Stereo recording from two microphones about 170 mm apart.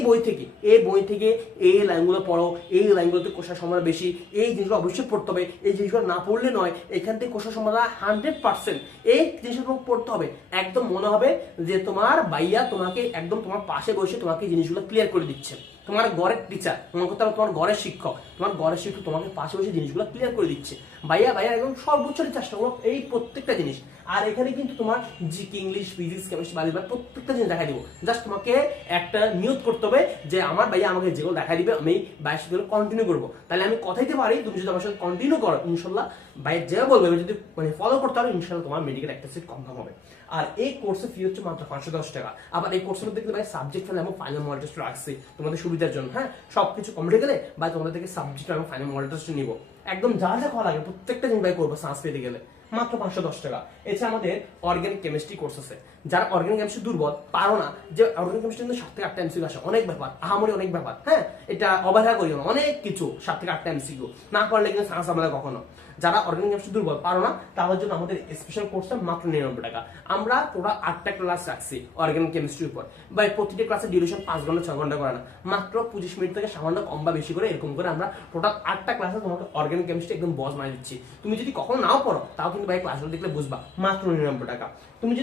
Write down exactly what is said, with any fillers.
বই থেকে এই বই থেকে এই লাইনগুলো পড়ো, এই লাইনগুলোতে কোষার সম্ভাবনা বেশি, এই জিনিসগুলো অবশ্যই পড়তে হবে। এই জিনিসগুলো না পড়লে নয়, এখান থেকে কোষার সম্ভাবনা হান্ড্রেড পার্সেন্ট এই জিনিসগুলো পড়তে হবে। একদম মনে হবে যে তোমার ভাইয়া তোমাকে একদম তোমার পাশে বসে তোমাকে জিনিসগুলো ক্লিয়ার করে দিচ্ছে। তোমার ঘরের টিচার, মনে করতে হবে তোমার ঘরের শিক্ষক, তোমার ঘরের শিক্ষক তোমাকে পাশে বসে জিনিসগুলো ক্লিয়ার করে দিচ্ছে। ভাইয়া ভাইয়া একদম সর্বোচ্চ চেষ্টা করো এই প্রত্যেকটা জিনিস। আর এখানে কিন্তু তোমার GK, English, physics, chemistry, biology প্রত্যেকটা জিনিস দেখা দিব। জাস্ট তোমাকে একটা নিয়ত করতে হবে যে আমার ভাইয়া আমাকে যেগুলো দেখা দিবে আমি ভাইয়ের সাথে কন্টিনিউ করবো। তাহলে আমি কথা দিতে পারি তুমি যদি আমার সাথে কন্টিনিউ করো ইনশাল্লাহ ভাইয়া যা বলবে যদি মানে ফলো করতে পারো ইনশাল্লাহ তোমার মেডিকেল একটা সিট কনফার্ম হবে। আর এই কোর্সের ফি হচ্ছে মাত্র পাঁচশো দশ টাকা। আবার এই কোর্সের মধ্যে কিন্তু ভাই সাবজেক্ট ফাইনাল এবং ফাইনাল মডেল টেস্ট রাখছি তোমাদের সুবিধার জন্য। হ্যাঁ, সবকিছু কমপ্লিট গেলে ভাই তোমাদের থেকে সাবজেক্ট এবং ফাইনাল মডেল টেস্ট নিব। একদম যা যা করা লাগে প্রত্যেকটা জিনিস ভাই করবো সায়েন্স পেতে গেলে মাত্র পাঁচশো দশ টাকা। এছাড়া আমাদের অর্গানিক কেমিস্ট্রি কোর্স আছে। যারা অর্গানিক কেমিস্ট্রি দুর্বল পারো না, যে অর্গানিক কেমিস্ট্রি কিন্তু সাত থেকে আটটা এমসিকিউ আসে, অনেক ব্যাপার, আহামরি অনেক ব্যাপার। হ্যাঁ, এটা অবহেলা করিও না, অনেক কিছু সাত থেকে আটটা এমসিকিউ না পারলে কিন্তু সায়েন্স আমাদের কখনো। যারা অর্গানিক কেমিস্ট্রি দুর্বল পারো না তাদের জন্য আমাদের স্পেশাল কোর্সটা মাত্র নিরানব্বই টাকা। আমরা পুরো আটটা ক্লাস রাখছি অর্গানিক কেমিস্ট্রির উপর। বা প্রতিটি ক্লাসের ডিউরেশন পাঁচ ঘন্টা ছয় ঘন্টা করে না, মাত্র পঁচিশ মিনিট থেকে সামান্য কম বা বেশি করে এরকম করে আমরা টোটাল আটটা ক্লাসে তোমাকে অর্গানিক কেমিস্ট্রি একদম বস বানিয়ে দিচ্ছি। তুমি যদি কখনো নাও পড়ো তাও কিন্তু ভাই ক্লাসগুলো দেখলে বুঝবা মাত্র নিরানব্বই টাকা। তুমি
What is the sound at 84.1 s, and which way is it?
Speech, 10° left (ahead or behind).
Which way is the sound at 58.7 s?
15° left (ahead or behind).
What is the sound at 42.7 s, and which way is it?
Speech, 15° left (ahead or behind).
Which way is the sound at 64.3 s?
15° left (ahead or behind).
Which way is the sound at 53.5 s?
10° left (ahead or behind).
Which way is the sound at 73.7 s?
15° left (ahead or behind).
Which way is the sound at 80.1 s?
15° left (ahead or behind).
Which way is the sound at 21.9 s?
10° left (ahead or behind).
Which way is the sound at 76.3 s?
10° left (ahead or behind).